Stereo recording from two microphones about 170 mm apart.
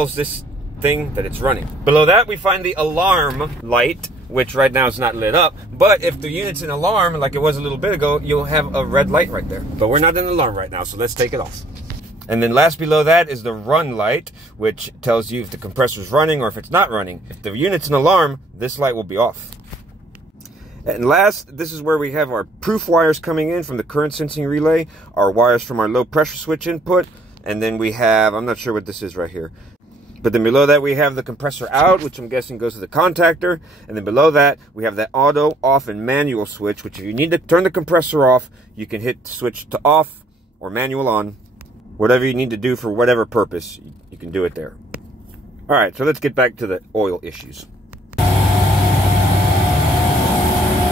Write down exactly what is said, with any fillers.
this thing that it's running. Below that, we find the alarm light, which right now is not lit up. But if the unit's an alarm, like it was a little bit ago, you'll have a red light right there. But we're not in an alarm right now, so let's take it off. And then last below that is the run light, which tells you if the compressor's running or if it's not running. If the unit's an alarm, this light will be off. And last, this is where we have our proof wires coming in from the current sensing relay, our wires from our low pressure switch input, and then we have, I'm not sure what this is right here. But then below that we have the compressor out, which I'm guessing goes to the contactor. And then below that we have that auto, off, and manual switch, which if you need to turn the compressor off, you can hit switch to off or manual on. Whatever you need to do for whatever purpose, you can do it there. All right, so let's get back to the oil issues.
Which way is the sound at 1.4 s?
10° right (ahead or behind).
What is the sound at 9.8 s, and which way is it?
Speech, 35° right (ahead or behind).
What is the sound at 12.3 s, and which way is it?
A man's voice, 5° right (ahead or behind).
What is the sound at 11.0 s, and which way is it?
Speech, 20° right (ahead or behind).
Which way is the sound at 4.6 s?
10° right (ahead or behind).